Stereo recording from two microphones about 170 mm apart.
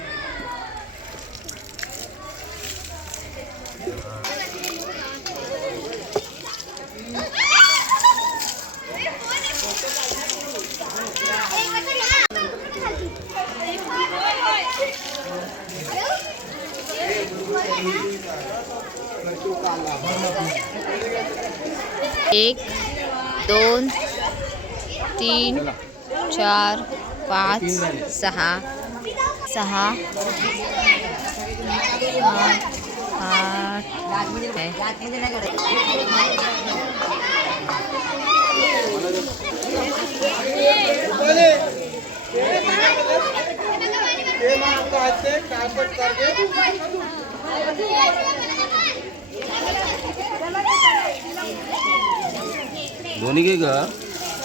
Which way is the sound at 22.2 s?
5° right (ahead or behind).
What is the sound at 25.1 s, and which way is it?
A child's voice, centre (ahead or behind).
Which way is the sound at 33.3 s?
10° right (ahead or behind).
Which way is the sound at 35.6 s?
35° right (ahead or behind).